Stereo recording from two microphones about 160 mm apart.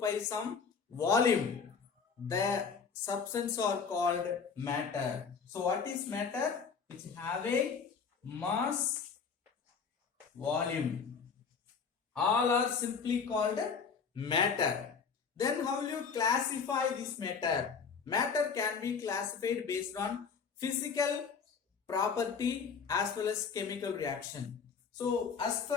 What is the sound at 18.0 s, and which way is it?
Speech, 20° left (ahead or behind).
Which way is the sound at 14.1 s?
30° left (ahead or behind).